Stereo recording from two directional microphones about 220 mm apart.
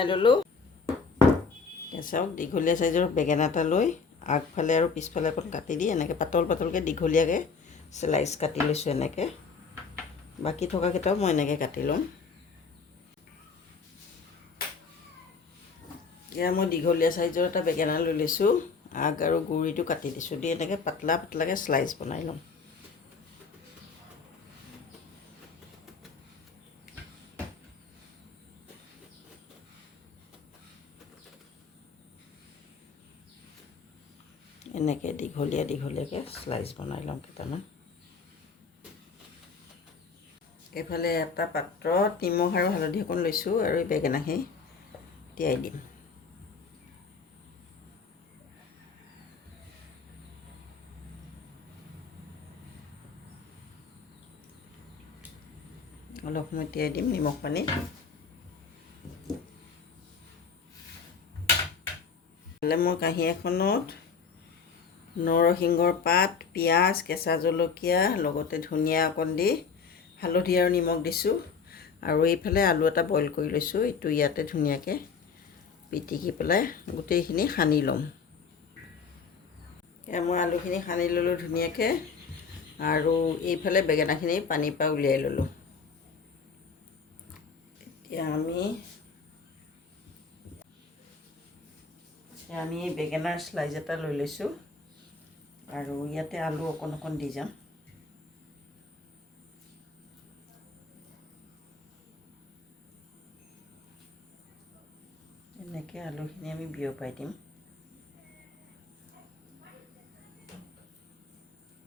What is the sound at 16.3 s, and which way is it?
Speech, 45° left (ahead or behind).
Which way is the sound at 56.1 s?
40° left (ahead or behind).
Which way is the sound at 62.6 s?
45° left (ahead or behind).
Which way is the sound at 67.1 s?
45° left (ahead or behind).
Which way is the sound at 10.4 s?
30° left (ahead or behind).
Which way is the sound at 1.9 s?
40° left (ahead or behind).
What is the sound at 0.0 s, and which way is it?
Speech, 20° left (ahead or behind).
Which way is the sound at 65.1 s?
40° left (ahead or behind).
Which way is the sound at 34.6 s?
30° left (ahead or behind).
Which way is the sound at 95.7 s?
Centre (ahead or behind).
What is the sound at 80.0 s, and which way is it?
Speech, 35° left (ahead or behind).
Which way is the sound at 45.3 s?
40° left (ahead or behind).